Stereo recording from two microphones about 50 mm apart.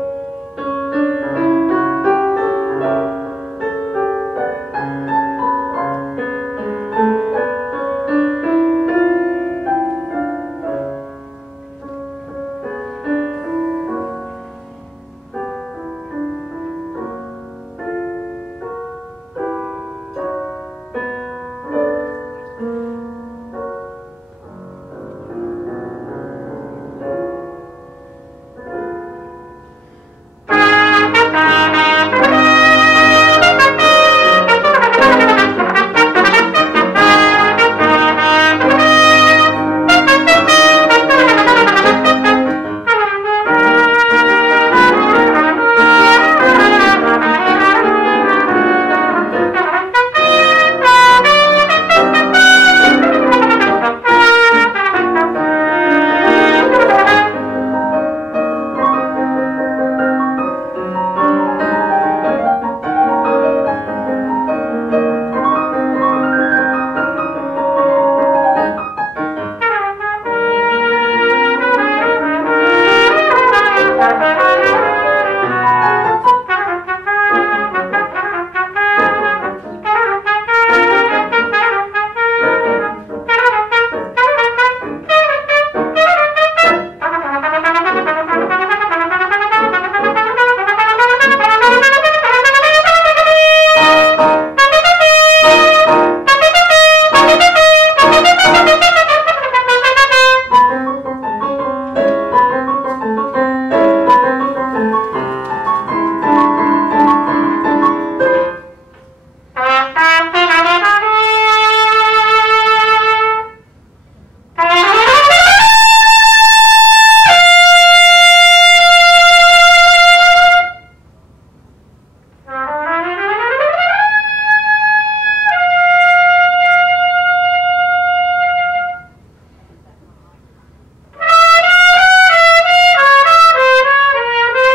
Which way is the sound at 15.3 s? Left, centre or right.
Centre.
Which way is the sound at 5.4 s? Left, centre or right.
Centre.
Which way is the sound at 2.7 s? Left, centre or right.
Centre.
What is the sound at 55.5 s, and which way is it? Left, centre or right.
Brass instrument, centre.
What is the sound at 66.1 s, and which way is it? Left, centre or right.
Music, centre.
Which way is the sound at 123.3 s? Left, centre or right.
Centre.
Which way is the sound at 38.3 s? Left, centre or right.
Centre.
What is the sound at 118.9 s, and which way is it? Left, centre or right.
Music, centre.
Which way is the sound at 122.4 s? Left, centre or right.
Centre.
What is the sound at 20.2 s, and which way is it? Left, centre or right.
Music, centre.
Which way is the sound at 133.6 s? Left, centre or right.
Right.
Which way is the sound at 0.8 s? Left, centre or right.
Centre.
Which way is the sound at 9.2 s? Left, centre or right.
Centre.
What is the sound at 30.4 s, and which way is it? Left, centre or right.
Trumpet, centre.